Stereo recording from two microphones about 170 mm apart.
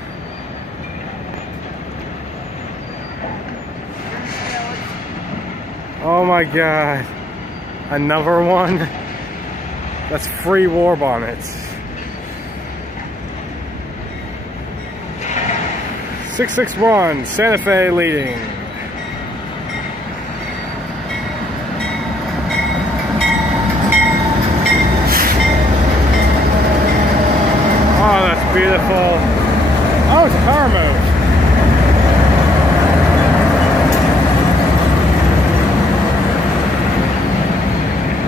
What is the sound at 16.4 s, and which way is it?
Speech, 15° right (ahead or behind).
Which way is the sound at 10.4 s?
15° right (ahead or behind).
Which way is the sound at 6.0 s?
15° right (ahead or behind).